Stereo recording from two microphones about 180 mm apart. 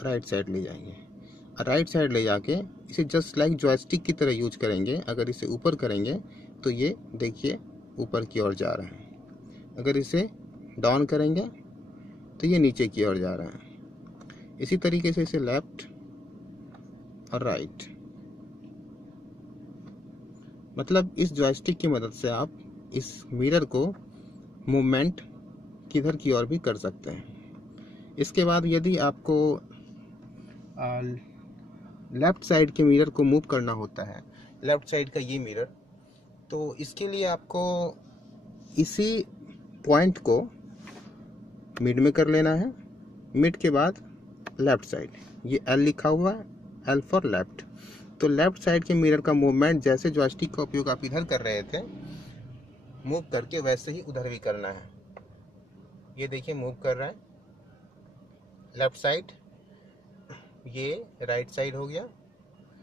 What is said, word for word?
Right side ले जाएंगे, right side ले जाके इसे जस्ट लाइक जॉयस्टिक की तरह यूज करेंगे। अगर इसे ऊपर करेंगे तो ये देखिए ऊपर की ओर जा रहा है, अगर इसे डाउन करेंगे तो ये नीचे की ओर जा रहा है। इसी तरीके से इसे लेफ्ट और राइट, मतलब इस जॉयस्टिक की मदद से आप इस मिरर को मूवमेंट किधर की ओर भी कर सकते हैं। इसके बाद यदि आपको लेफ़्ट साइड के मिरर को मूव करना होता है, लेफ़्ट साइड का ये मिरर, तो इसके लिए आपको इसी पॉइंट को मिड में कर लेना है। मिड के बाद लेफ़्ट साइड, ये एल लिखा हुआ है, एल फॉर लेफ़्ट। तो लेफ़्ट साइड के मिरर का मूवमेंट जैसे जॉयस्टिक का उपयोग आप इधर कर रहे थे मूव करके, वैसे ही उधर भी करना है। ये देखिए मूव कर रहा है लेफ़्ट साइड, ये राइट साइड हो गया।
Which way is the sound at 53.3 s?
25° left (ahead or behind).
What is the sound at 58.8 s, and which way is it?
A man's voice, 25° left (ahead or behind).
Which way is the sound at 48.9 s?
10° left (ahead or behind).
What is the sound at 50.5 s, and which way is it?
A man's voice, 25° left (ahead or behind).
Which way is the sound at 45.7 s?
5° left (ahead or behind).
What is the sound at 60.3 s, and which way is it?
Speech, 30° left (ahead or behind).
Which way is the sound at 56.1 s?
25° left (ahead or behind).